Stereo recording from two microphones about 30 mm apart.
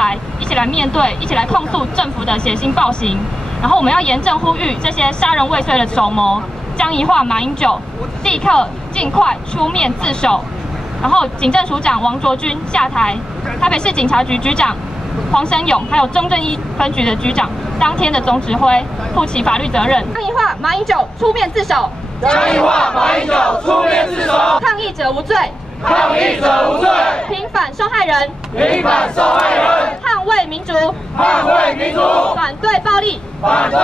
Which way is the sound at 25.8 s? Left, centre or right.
Left.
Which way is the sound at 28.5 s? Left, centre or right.
Left.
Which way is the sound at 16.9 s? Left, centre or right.
Left.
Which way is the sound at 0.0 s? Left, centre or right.
Left.